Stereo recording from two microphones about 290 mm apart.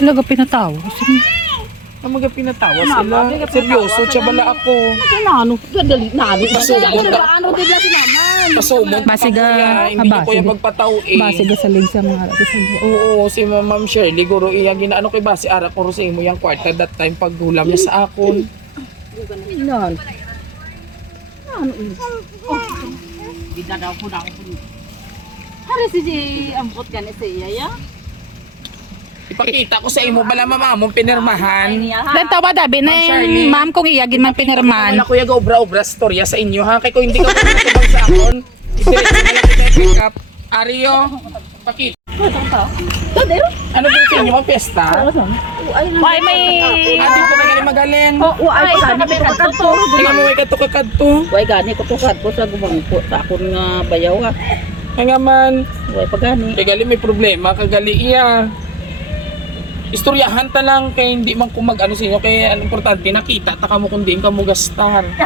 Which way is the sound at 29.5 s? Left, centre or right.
Right.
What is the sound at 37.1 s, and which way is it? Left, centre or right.
Speech, centre.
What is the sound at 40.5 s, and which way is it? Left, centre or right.
Speech, right.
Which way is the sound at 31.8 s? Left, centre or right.
Centre.